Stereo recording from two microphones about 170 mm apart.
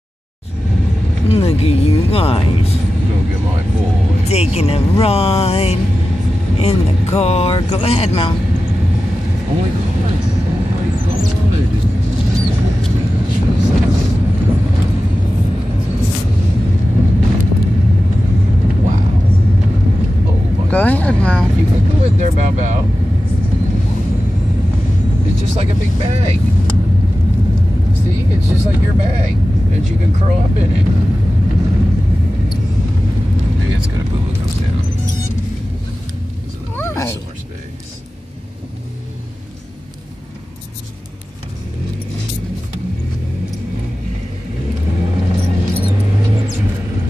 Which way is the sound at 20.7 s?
10° left (ahead or behind).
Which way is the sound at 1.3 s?
35° left (ahead or behind).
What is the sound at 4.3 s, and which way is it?
Speech, 35° left (ahead or behind).